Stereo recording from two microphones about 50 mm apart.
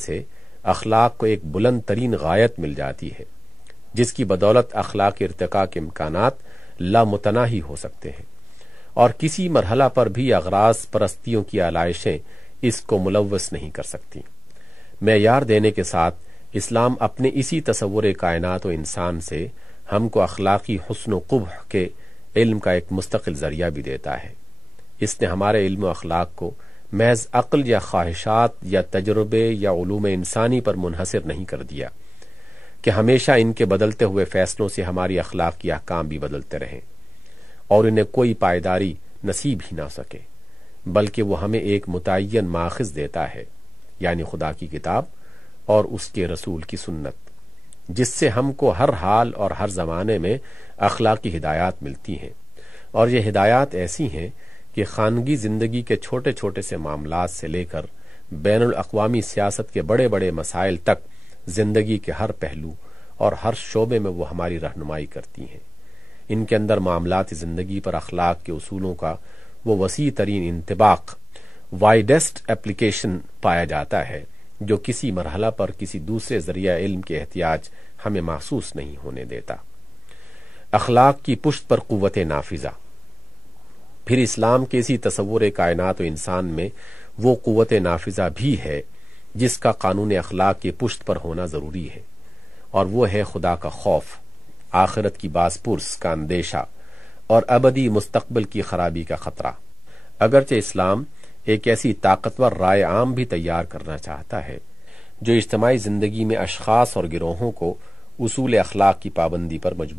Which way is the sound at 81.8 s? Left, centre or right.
Centre.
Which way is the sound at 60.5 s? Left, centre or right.
Right.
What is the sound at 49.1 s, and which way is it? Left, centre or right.
Speech, right.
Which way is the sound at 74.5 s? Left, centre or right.
Centre.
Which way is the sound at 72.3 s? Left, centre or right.
Right.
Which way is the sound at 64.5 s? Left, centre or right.
Centre.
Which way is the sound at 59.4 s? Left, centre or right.
Right.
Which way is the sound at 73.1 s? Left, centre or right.
Centre.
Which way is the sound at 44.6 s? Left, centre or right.
Right.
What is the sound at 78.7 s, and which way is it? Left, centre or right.
Speech, right.